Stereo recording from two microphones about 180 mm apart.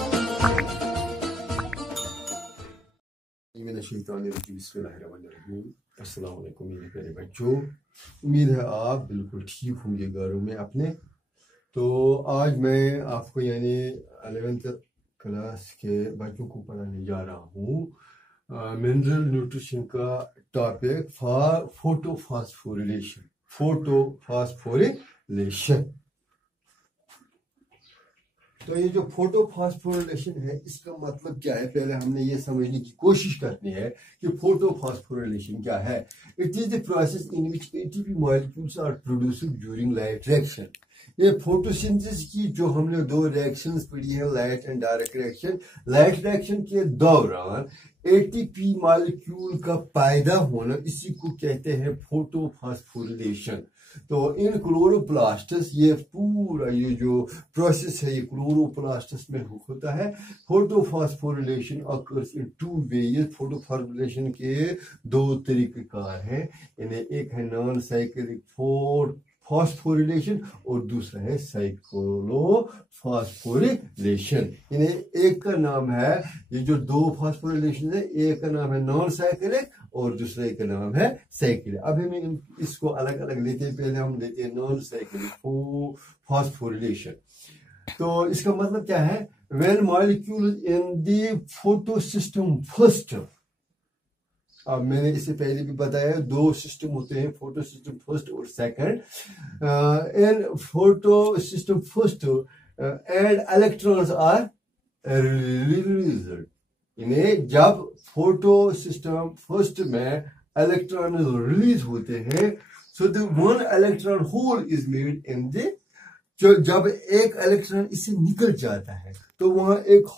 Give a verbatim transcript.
अस्सलाम वालेकुम मेरे प्यारे बच्चों, उम्मीद है आप बिल्कुल ठीक होंगे घरों में अपने। तो आज मैं आपको यानी अलेवेंथ क्लास के बच्चों को पढ़ाने जा रहा हूँ मिनरल न्यूट्रिशन का टॉपिक फोटोफॉस्फोरिलेशन फोटोफॉस्फोरिलेशन तो ये जो फोटोफॉस्फोरिलेशन है इसका मतलब क्या है, पहले हमने ये समझने की कोशिश करनी है कि फोटोफॉस्फोरिलेशन क्या है। It is the process in which ATP molecules are produced during light reaction. ये फोटोसिंथेसिस की जो हमने दो रिएक्शंस पढ़ी है, light and direct reaction. Light reaction के दौरान एटीपी मॉलिक्यूल का पैदा होना, इसी को कहते हैं फोटोफॉस्फोरिलेशन। तो इन क्लोरोप्लास्टस ये पूरा ये जो प्रोसेस है ये क्लोरोप्लास्टस में होता है। Photophosphorylation occurs in two ways. Photophosphorylation के दो तरीकेकार हैं, इन्हें एक है नॉन साइक्लिक फॉस्फोरिलेशन और दूसरा है साइक्लोफॉस्फोरिलेशन। इन्हें एक का नाम है, ये जो दो फॉस्फोरिलेशन है, एक का नाम है नॉन साइक्लिक और दूसरे का नाम है साइक्लिक। अभी हम इसको अलग अलग लेते हैं। पहले हम लेते हैं नॉन साइक्लिक फॉस्फोरिलेशन। तो इसका मतलब क्या है, when molecule in the photosystem first. अब मैंने इससे पहले भी बताया दो सिस्टम होते हैं, फोटो सिस्टम फर्स्ट और second. In photo system first and electrons are released. इन्हें जब फोटो सिस्टम फर्स्ट में इलेक्ट्रॉन रिलीज होते हैं, so the one electron hole is made in the, जब एक इलेक्ट्रॉन इससे निकल जाता है तो वहां एक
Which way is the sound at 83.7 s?
15° right (ahead or behind).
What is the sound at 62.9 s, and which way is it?
Speech, 5° right (ahead or behind).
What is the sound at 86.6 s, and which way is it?
Speech, 25° right (ahead or behind).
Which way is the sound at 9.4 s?
Centre (ahead or behind).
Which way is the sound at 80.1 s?
15° right (ahead or behind).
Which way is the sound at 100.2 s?
Centre (ahead or behind).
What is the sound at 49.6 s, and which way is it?
Speech, 15° right (ahead or behind).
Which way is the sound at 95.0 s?
20° right (ahead or behind).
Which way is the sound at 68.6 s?
15° right (ahead or behind).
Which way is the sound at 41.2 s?
30° right (ahead or behind).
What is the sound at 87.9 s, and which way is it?
Speech, 15° right (ahead or behind).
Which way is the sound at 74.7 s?
20° right (ahead or behind).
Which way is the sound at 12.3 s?
10° left (ahead or behind).